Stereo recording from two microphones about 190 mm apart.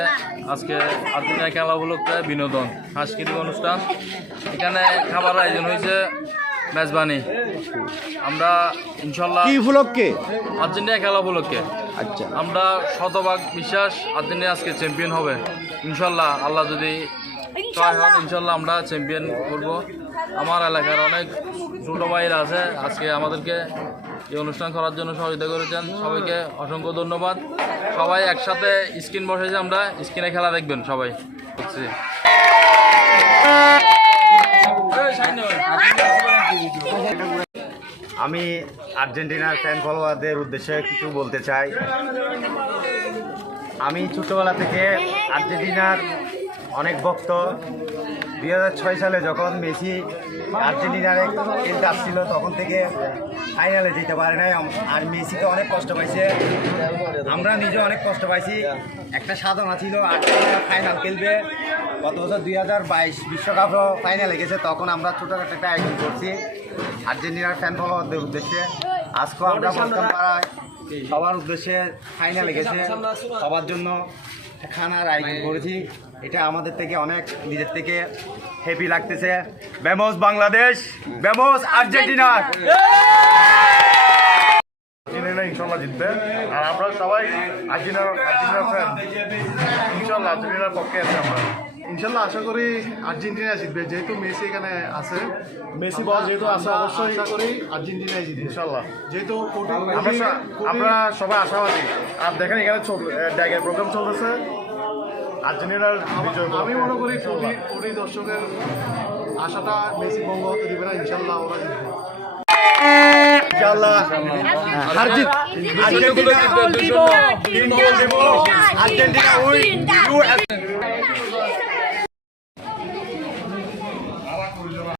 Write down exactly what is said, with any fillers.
আজকে আর্জেন্টিনা খেলা উপলক্ষে বিনোদন সাংস্কৃতিক অনুষ্ঠান। এখানে খাবার আয়োজন হয়েছে মেজবানি। আমরা ইনশাল্লাহ কি উপলক্ষে? আর্জেন্টিনা খেলা উপলক্ষে। আচ্ছা, আমরা শতভাগ বিশ্বাস আর্জেন্টিনা আজকে চ্যাম্পিয়ন হবে ইনশাল্লাহ। আল্লাহ যদি জয় হন ইনশাল্লাহ আমরা চ্যাম্পিয়ন করব। আমার এলাকার অনেক ছোটো ভাইরা আছে আজকে আমাদেরকে এই অনুষ্ঠান করার জন্য সহযোগিতা করেছেন। সবাইকে অসংখ্য ধন্যবাদ। সবাই একসাথে স্ক্রিন বসেছে, আমরা স্ক্রিনে খেলা দেখবেন সবাই। আমি আর্জেন্টিনার ফ্যান ফলোয়ারদের উদ্দেশ্যে কিছু বলতে চাই। আমি ছোটোবেলা থেকে আর্জেন্টিনার অনেক ভক্ত। দুই হাজার ছয় সালে যখন মেসি আর্জেন্টিনার খেলতে আসছিল তখন থেকে ফাইনালে যেতে পারে নাই, আর মেসিকে অনেক কষ্ট পাইছে, আমরা নিজে অনেক কষ্ট পাইছি। একটা সাধনা ছিল আর্জেন্টিনা ফাইনাল খেলবে। গত বছর দুই হাজার বাইশ বিশ্বকাপও ফাইনালে গেছে, তখন আমরা ছোটোখাটো একটা আয়োজন করছি আর্জেন্টিনার ফ্যান ফলোয়ারদের উদ্দেশ্যে। আজকেও আমরা বলতাম পাড়ায় সবার উদ্দেশ্যে ফাইনালে গেছে, সবার জন্য খানার আয়োজন করেছি। এটা আমাদের থেকে অনেক নিজের থেকে হ্যাপি লাগতেছে। ভেমোস বাংলাদেশ, ভেমোস আর্জেন্টিনা। আর্জেন্টিনা ইনশাল্লাহ জিতবে, আর আমরা সবাই আর্জেন্টিনা আর্জেন্টিনা ফ্যান। ইনশাল্লাহ আর্জেন্টিনার পক্ষে আছে আমরা। ইনশাল্লাহ আশা করি আর্জেন্টিনা জিতবে, যেহেতু মেসি এখানে আছে, মেসি বল যেহেতু আছে, অবশ্যই আশা করি আর্জেন্টিনাই জিতবে ইনশাল্লাহ। যেহেতু আমরা সবাই আশাবাদী। আর দেখেন এখানে জায়গায় প্রোগ্রাম চলতেছে আর্জেন্টিনার। আমি মনে করি কোটি কোটি দর্শকের আশাটা মেসি ভঙ্গ হতে দিবে না, ইনশাল্লাহ ওরা জিতবে ইনশাল্লাহ। Argentina win.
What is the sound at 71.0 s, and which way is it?
A man's voice, 25° right (ahead or behind).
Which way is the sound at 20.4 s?
5° left (ahead or behind).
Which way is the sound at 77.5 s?
15° right (ahead or behind).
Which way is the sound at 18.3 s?
5° left (ahead or behind).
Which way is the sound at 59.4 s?
50° left (ahead or behind).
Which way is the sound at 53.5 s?
25° left (ahead or behind).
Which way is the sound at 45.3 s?
Centre (ahead or behind).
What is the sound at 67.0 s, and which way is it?
Speech, centre (ahead or behind).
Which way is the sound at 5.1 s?
10° left (ahead or behind).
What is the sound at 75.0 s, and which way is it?
A man's voice, 60° right (ahead or behind).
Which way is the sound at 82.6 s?
25° right (ahead or behind).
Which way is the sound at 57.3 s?
45° left (ahead or behind).